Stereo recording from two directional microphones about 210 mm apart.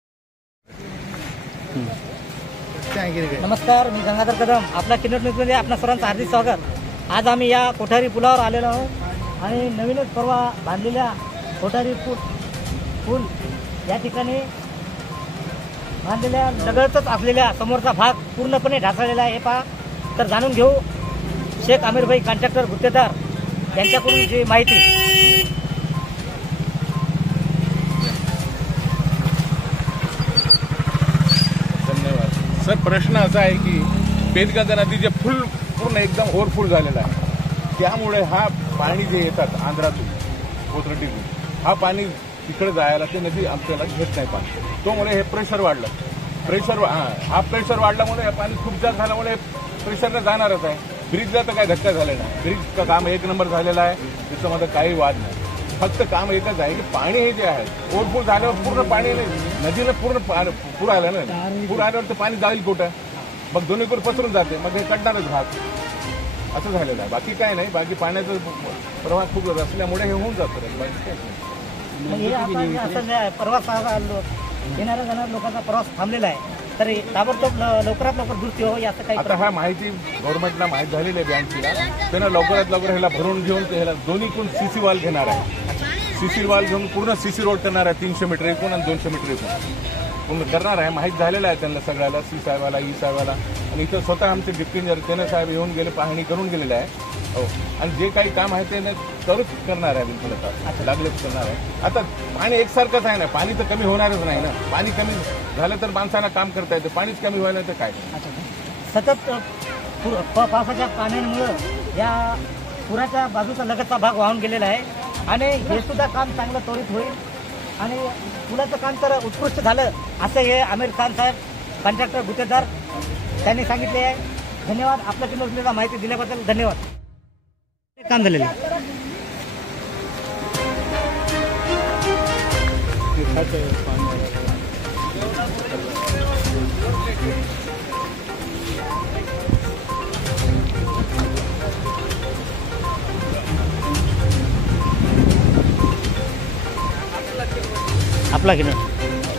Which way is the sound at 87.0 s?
15° right (ahead or behind).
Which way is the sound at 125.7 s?
10° left (ahead or behind).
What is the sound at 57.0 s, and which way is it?
Speech, 15° right (ahead or behind).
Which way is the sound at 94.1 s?
15° right (ahead or behind).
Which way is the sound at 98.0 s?
15° right (ahead or behind).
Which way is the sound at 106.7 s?
15° right (ahead or behind).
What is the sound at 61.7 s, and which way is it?
Speech, 15° right (ahead or behind).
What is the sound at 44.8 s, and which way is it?
Speech, 10° right (ahead or behind).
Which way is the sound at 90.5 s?
10° right (ahead or behind).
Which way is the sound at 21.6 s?
5° left (ahead or behind).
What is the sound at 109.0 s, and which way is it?
Speech, 15° left (ahead or behind).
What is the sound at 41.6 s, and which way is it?
Speech, 15° right (ahead or behind).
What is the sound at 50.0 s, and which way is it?
Speech, 10° right (ahead or behind).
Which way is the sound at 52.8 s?
10° right (ahead or behind).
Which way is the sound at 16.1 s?
Centre (ahead or behind).